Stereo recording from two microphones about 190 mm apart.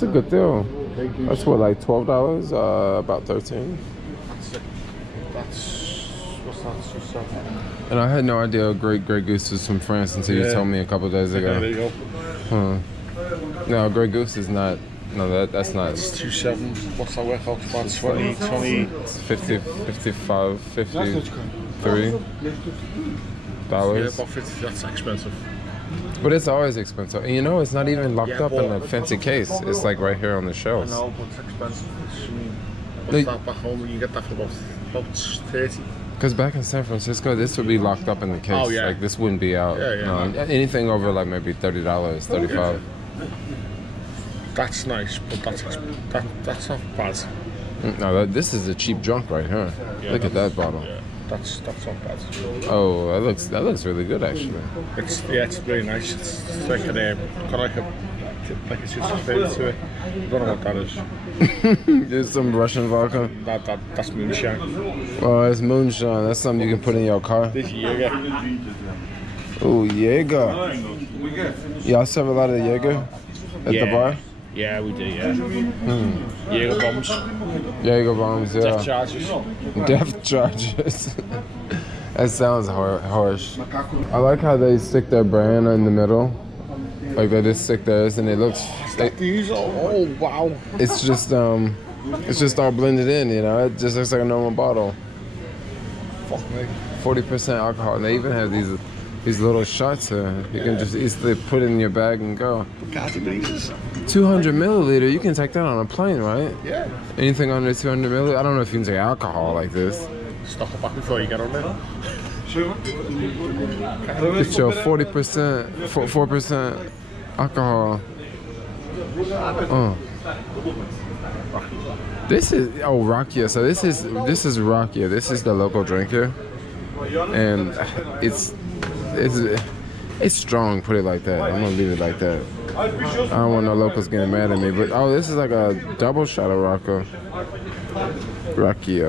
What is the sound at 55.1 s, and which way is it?
Speech, 5° left (ahead or behind).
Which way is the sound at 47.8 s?
30° left (ahead or behind).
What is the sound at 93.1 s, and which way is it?
Speech, 25° left (ahead or behind).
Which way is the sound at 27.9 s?
Centre (ahead or behind).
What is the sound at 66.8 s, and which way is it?
Speech, 25° left (ahead or behind).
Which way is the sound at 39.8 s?
5° left (ahead or behind).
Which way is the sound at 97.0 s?
25° left (ahead or behind).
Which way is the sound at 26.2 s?
25° left (ahead or behind).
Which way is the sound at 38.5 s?
5° left (ahead or behind).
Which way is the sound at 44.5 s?
Centre (ahead or behind).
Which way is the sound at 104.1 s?
30° left (ahead or behind).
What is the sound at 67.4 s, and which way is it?
Speech, 5° left (ahead or behind).